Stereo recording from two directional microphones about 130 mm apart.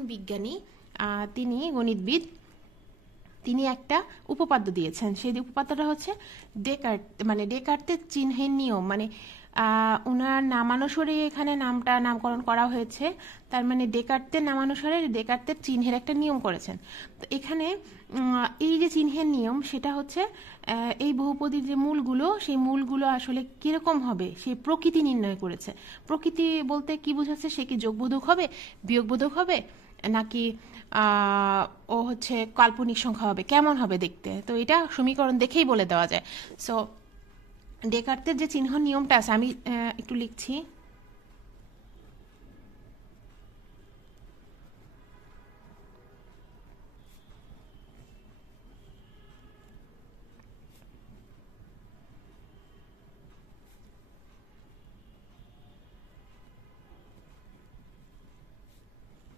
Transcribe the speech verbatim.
বিজ্ঞানী তিনি গণিতবিদ তিনি একটা উপপাদ্য দিয়েছেন। সেই উপপাদ্যটা হচ্ছে ডেকার্ট মানে ডেকার্তের চিহ্নের নিয়ম, মানে ওনার নামানুসারে এখানে নামটা নামকরণ করা হয়েছে, তার মানে ডেকার্তের নামানুসারে ডেকার্তের চিহ্নের একটা নিয়ম করেছেন। তো এখানে এই যে চিহ্নের নিয়ম সেটা হচ্ছে এই বহুপদীর যে মূলগুলো সেই মূলগুলো আসলে কিরকম হবে সেই প্রকৃতি নির্ণয় করেছে। প্রকৃতি বলতে কি বোঝাচ্ছে, সে কি যোগবোধক হবে, বিয়োগবোধক হবে, নাকি ও হচ্ছে কাল্পনিক সংখ্যা হবে, কেমন হবে দেখতে, তো এটা সমীকরণ দেখেই বলে দেওয়া যায়। সো ডেকার্তের যে চিহ্ন নিয়মটা আছে আমি একটু লিখছি।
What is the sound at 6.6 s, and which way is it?
A woman's voice, 30° right (ahead or behind).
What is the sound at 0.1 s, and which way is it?
A woman's voice, 40° right (ahead or behind).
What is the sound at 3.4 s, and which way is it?
A woman's voice, 20° right (ahead or behind).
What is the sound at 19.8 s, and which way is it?
A woman's voice, 15° right (ahead or behind).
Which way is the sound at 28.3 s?
30° right (ahead or behind).